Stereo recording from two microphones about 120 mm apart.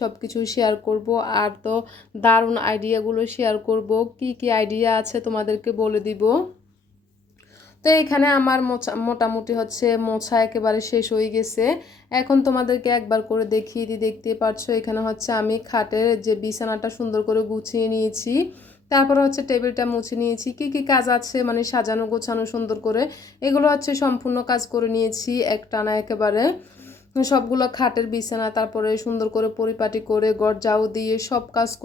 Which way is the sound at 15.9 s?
30° left (ahead or behind).